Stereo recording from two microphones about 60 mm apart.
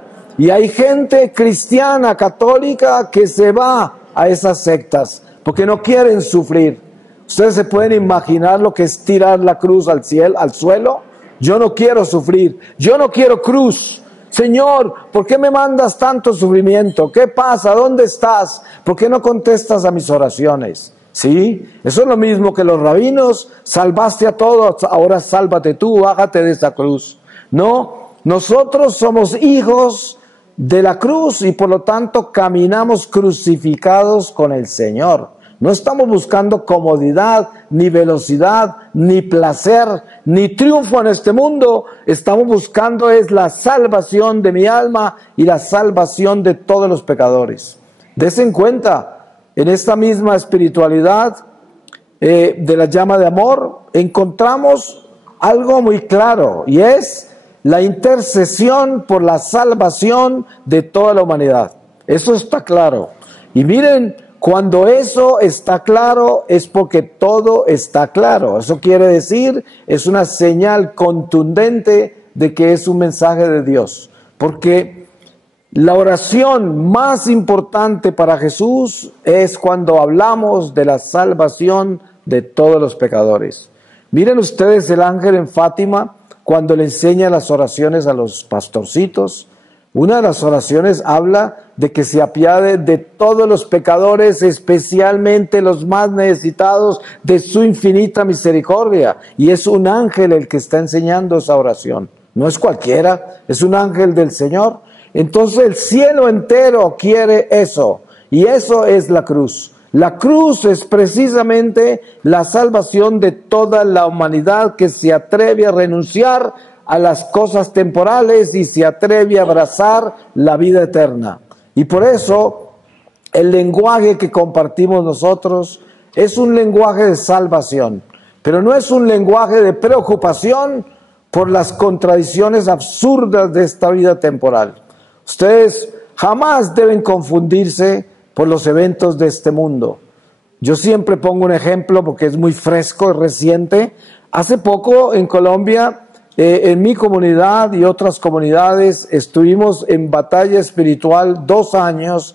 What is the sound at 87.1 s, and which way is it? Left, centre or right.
A man's voice, left.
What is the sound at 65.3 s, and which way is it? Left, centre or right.
A man's voice, left.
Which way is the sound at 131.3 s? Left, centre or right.
Left.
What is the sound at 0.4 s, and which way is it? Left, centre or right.
A man's voice, left.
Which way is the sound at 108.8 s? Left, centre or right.
Left.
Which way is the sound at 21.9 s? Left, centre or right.
Left.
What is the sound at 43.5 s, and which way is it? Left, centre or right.
A man's voice, left.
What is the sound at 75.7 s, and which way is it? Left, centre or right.
A man's voice, left.